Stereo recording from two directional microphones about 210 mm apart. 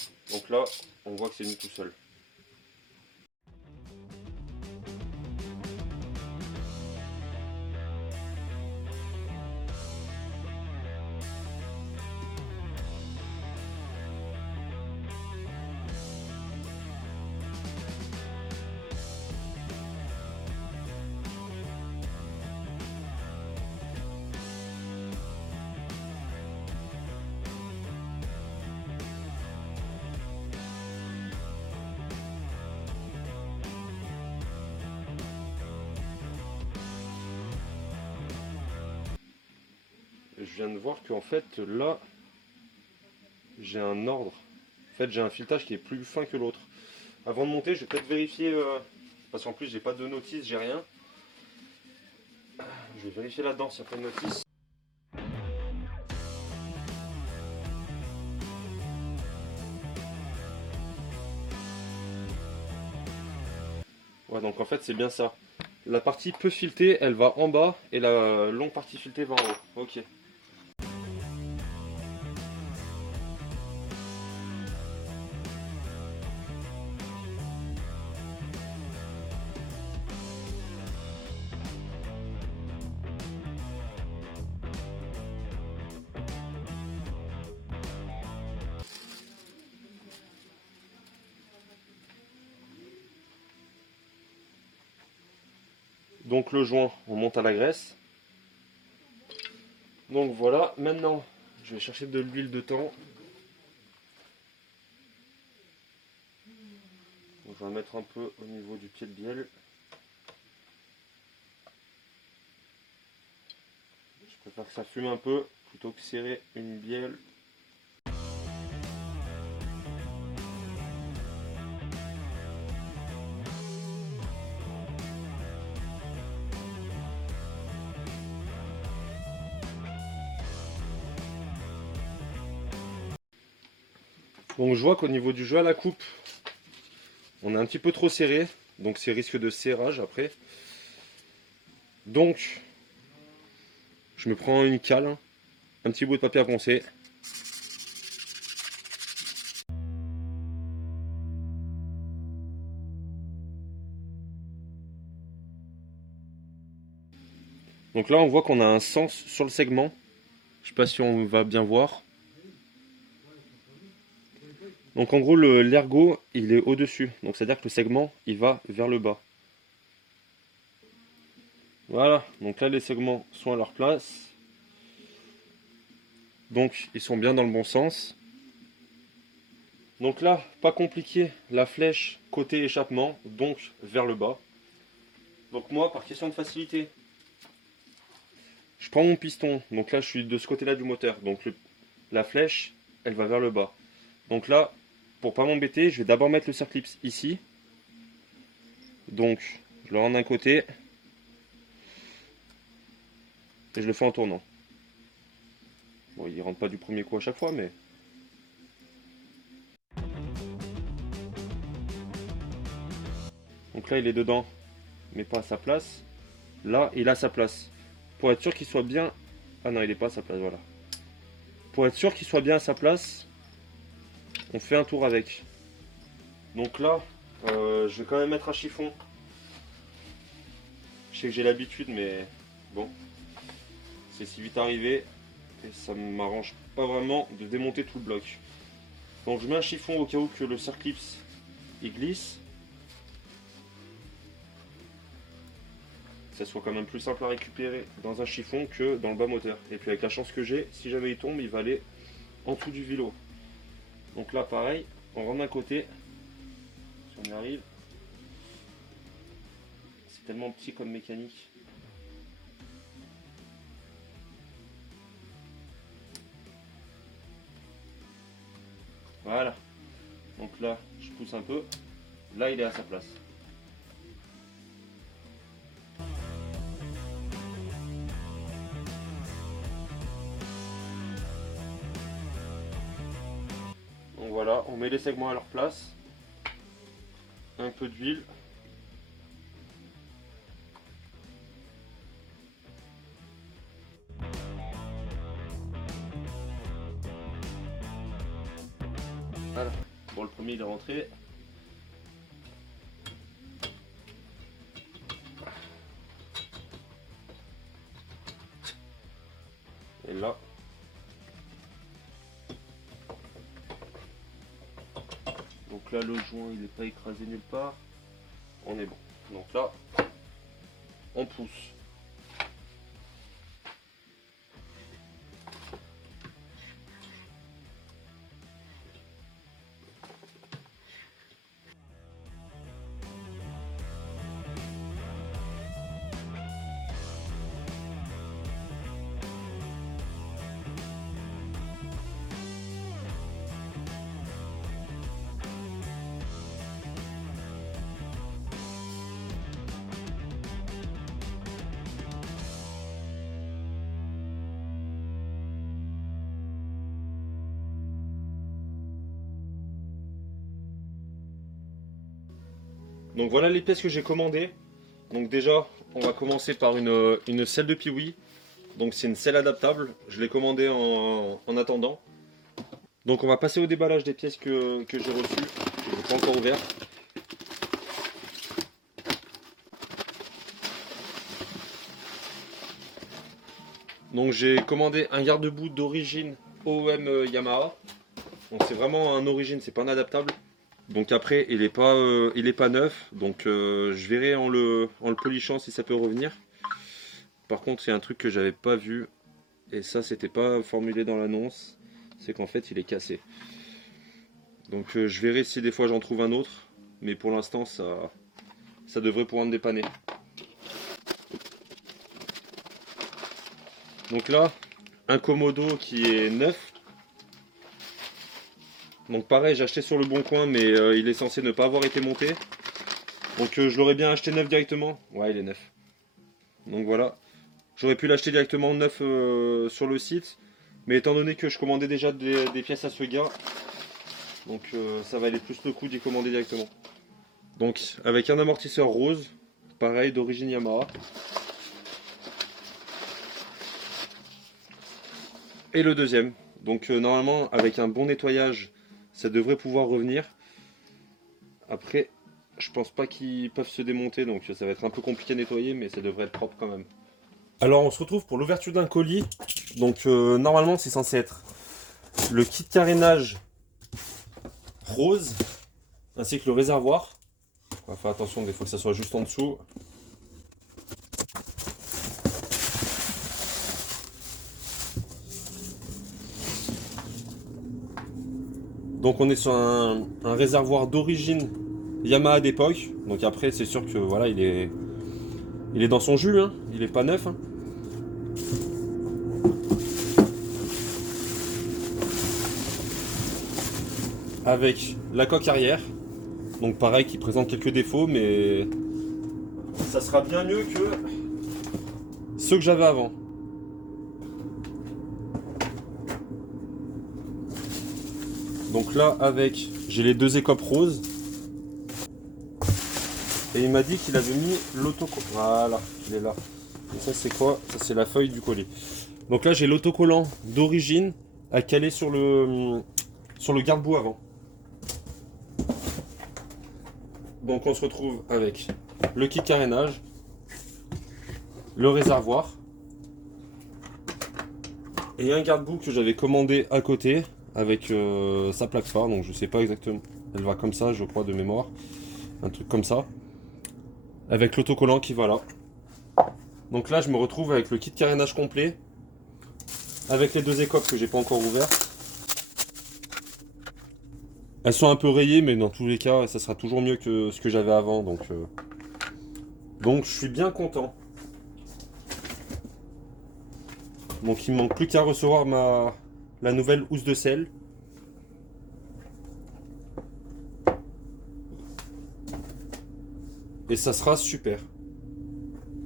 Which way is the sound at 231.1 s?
35° right (ahead or behind).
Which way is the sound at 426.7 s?
55° right (ahead or behind).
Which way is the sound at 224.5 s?
45° right (ahead or behind).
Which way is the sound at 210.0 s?
Centre (ahead or behind).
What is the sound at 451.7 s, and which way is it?
Speech, 50° right (ahead or behind).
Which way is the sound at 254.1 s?
35° right (ahead or behind).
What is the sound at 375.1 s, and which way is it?
Speech, 5° right (ahead or behind).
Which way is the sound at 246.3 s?
40° right (ahead or behind).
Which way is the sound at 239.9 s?
30° right (ahead or behind).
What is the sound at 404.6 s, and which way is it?
Speech, 60° right (ahead or behind).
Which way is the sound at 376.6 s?
5° right (ahead or behind).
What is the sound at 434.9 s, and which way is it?
A man's voice, 45° right (ahead or behind).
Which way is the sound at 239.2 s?
30° right (ahead or behind).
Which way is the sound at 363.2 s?
65° right (ahead or behind).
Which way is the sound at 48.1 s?
35° right (ahead or behind).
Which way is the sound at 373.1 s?
65° right (ahead or behind).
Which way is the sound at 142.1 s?
45° right (ahead or behind).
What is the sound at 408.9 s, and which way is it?
Speech, 60° right (ahead or behind).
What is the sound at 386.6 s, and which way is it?
Speech, 55° right (ahead or behind).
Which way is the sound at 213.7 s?
40° right (ahead or behind).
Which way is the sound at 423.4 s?
50° right (ahead or behind).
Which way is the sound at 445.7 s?
60° right (ahead or behind).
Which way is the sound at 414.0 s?
55° right (ahead or behind).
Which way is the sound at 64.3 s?
35° right (ahead or behind).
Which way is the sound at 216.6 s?
40° right (ahead or behind).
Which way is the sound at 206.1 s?
40° right (ahead or behind).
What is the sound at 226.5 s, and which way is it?
Speech, 35° right (ahead or behind).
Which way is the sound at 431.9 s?
40° right (ahead or behind).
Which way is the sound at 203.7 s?
45° right (ahead or behind).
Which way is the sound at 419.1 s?
60° right (ahead or behind).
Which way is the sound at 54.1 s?
Centre (ahead or behind).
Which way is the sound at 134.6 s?
45° right (ahead or behind).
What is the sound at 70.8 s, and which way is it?
Music, centre (ahead or behind).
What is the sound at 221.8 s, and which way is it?
Speech, 45° right (ahead or behind).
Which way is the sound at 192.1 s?
45° right (ahead or behind).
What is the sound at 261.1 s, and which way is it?
Speech, 35° right (ahead or behind).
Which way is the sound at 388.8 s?
65° right (ahead or behind).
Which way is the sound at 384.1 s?
65° right (ahead or behind).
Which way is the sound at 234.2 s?
30° right (ahead or behind).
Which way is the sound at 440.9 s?
20° right (ahead or behind).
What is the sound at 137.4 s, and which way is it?
Speech, 50° right (ahead or behind).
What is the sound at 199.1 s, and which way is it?
Speech, 50° right (ahead or behind).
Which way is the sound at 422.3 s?
15° right (ahead or behind).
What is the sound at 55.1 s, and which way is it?
Music, centre (ahead or behind).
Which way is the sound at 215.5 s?
40° right (ahead or behind).